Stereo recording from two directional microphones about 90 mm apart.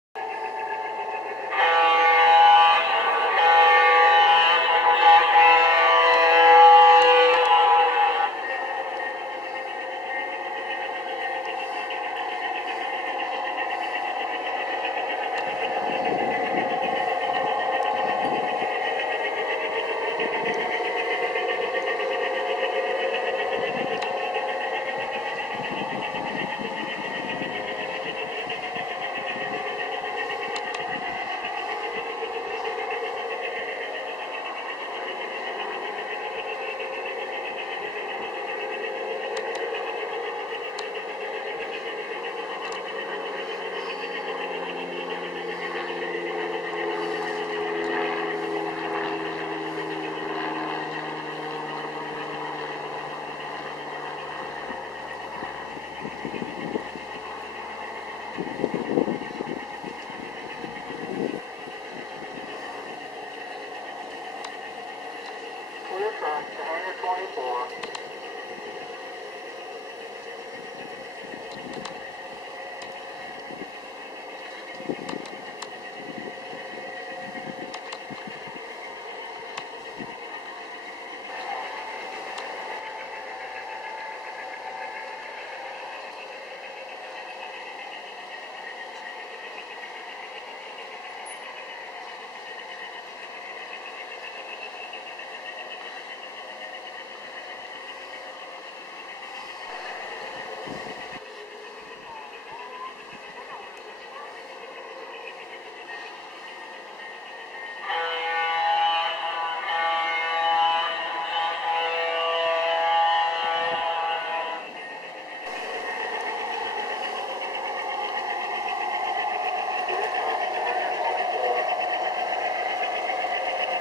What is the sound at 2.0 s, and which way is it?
Music, 30° right (ahead or behind).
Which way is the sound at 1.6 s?
5° right (ahead or behind).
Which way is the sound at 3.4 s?
35° right (ahead or behind).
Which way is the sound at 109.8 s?
Centre (ahead or behind).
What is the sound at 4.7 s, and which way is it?
Music, 35° right (ahead or behind).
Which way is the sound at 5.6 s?
35° right (ahead or behind).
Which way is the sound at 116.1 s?
35° right (ahead or behind).